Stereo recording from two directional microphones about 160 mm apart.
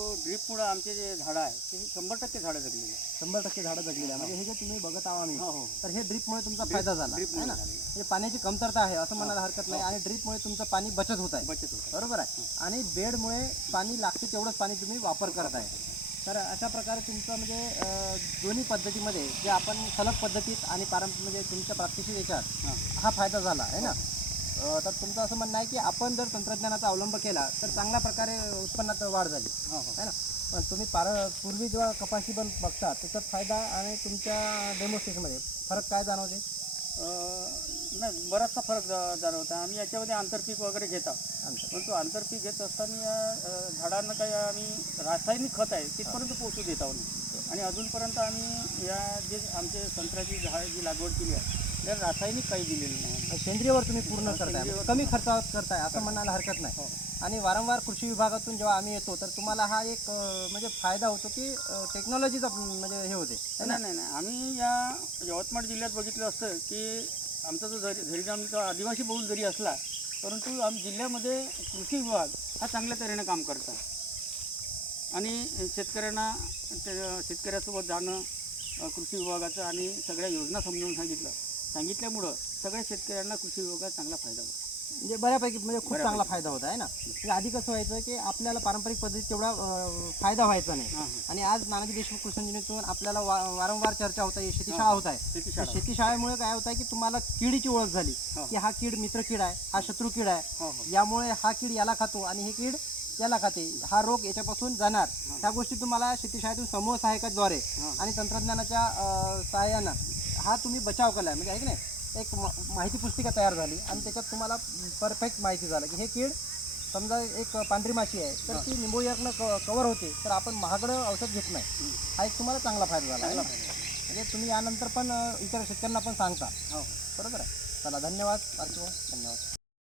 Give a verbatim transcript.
ड्रीपमुळं आमचे जे झाडं आहे ते शंभर टक्के झाडं जगलेली आहे. शंभर टक्के झाडं जगलेली आहे. म्हणजे हे जे तुम्ही बघत आहात आम्ही, तर हे ड्रीपमुळे तुमचा फायदा झाला आहे ना. म्हणजे पाण्याची कमतरता आहे असं म्हणायला हरकत नाही, आणि ड्रीपमुळे तुमचं पाणी बचत होत आहे. बचत होत बरोबर आहे. आणि बेडमुळे पाणी लागते तेवढंच पाणी तुम्ही वापर करत आहे. तर अशा प्रकारे तुमचं म्हणजे दोन्ही पद्धतीमध्ये जे आपण सलग पद्धतीत आणि पारंपरिक म्हणजे तुमच्या प्रात्यक्षिक याच्यात हा फायदा झाला आहे ना. तर तुमचं असं म्हणणं आहे की आपण जर तंत्रज्ञानाचा अवलंब केला तर चांगल्या प्रकारे उत्पन्नात वाढ झाली आहे ना. पण तुम्ही पार पूर्वी जेव्हा कपाशी पण बघता त्याच्यात फायदा आणि तुमच्या डेमोस्ट्रेशनमध्ये फरक काय जाणवते? नाही, बराचसा फरक जाणवता. आम्ही याच्यामध्ये आंतरपीक वगैरे घेतात, परंतु आंतरपीक घेत असताना झाडांना काही आम्ही रासायनिक खत आहे तिथपर्यंत पोहोचू देत आहोत. आणि अजूनपर्यंत आम्ही या जे आमचे संत्र्याची झाड जी लागवड केली आहे त्याला रासायनिक काही दिलेलं नाही. सेंद्रियवर तुम्ही पूर्ण करताय, कमी खर्चावर करताय असं म्हणायला हरकत नाही. आणि वारंवार कृषी विभागातून जेव्हा आम्ही येतो तर तुम्हाला हा एक म्हणजे फायदा होतो की टेक्नॉलॉजीचा म्हणजे हे होते. नाही नाही नाही आम्ही या यवतमाळ जिल्ह्यात बघितलं असतं की आमचा जो झरी झरीगामचा आदिवासी बहुल जरी असला परंतु आम जिल्ह्यामध्ये कृषी विभाग हा चांगल्या तऱ्हेने काम करतात. आणि शेतकऱ्यांना शेतकऱ्यासोबत जाणं कृषी विभागाचं आणि सगळ्या योजना समजावून सांगितलं सांगितल्यामुळं सगळ्या शेतकऱ्यांना कृषी विभागाचा चांगला फायदा होतो. म्हणजे बऱ्यापैकी म्हणजे खूप चांगला फायदा होत आहे ना. म्हणजे आधी कसं व्हायचं की आपल्याला पारंपरिक पद्धतीत तेवढा फायदा व्हायचा नाही. आणि आज नानाजी देशमुख कृषी संजीवनीतून आपल्याला वा वारंवार चर्चा होत आहे, शेतीशाळा होत आहे. शेतीशाळेमुळे काय होत आहे की तुम्हाला किडीची ओळख झाली की हा कीड मित्र कीड आहे, हा शत्रू कीड आहे, यामुळे हा कीड याला खातो आणि हे कीड याला खाते, हा रोग याच्यापासून जाणार. ह्या गोष्टी तुम्हाला शेतीशाळेतून समूह सहायकाद्वारे आणि तंत्रज्ञानाच्या सहाय्यानं हा तुम्ही बचाव केला आहे. म्हणजे आहे की नाही, एक माहिती पुस्तिका तयार झाली आणि त्याच्यात तुम्हाला परफेक्ट माहिती झालं की हे कीड समजा एक पांढरी माशी आहे तर ती निंबोयर्कनं क कवर होते तर आपण महागडं औषध घेत नाही. हा एक तुम्हाला चांगला फायदा झाला. म्हणजे तुम्ही यानंतर पण इतर शेतकऱ्यांना पण सांगता. बरोबर आहे. चला धन्यवाद. धन्यवाद.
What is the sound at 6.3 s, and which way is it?
Cricket, 35° left (ahead or behind).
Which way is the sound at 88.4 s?
35° left (ahead or behind).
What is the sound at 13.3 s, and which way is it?
Cricket, 35° left (ahead or behind).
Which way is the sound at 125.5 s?
35° left (ahead or behind).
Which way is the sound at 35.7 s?
35° left (ahead or behind).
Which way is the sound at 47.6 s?
Centre (ahead or behind).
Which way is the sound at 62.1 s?
40° left (ahead or behind).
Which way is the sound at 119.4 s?
Centre (ahead or behind).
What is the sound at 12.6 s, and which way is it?
Speech, 20° left (ahead or behind).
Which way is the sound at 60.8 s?
30° left (ahead or behind).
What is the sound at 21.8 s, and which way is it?
Speech, 30° left (ahead or behind).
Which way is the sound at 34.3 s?
5° left (ahead or behind).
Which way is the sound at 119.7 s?
15° left (ahead or behind).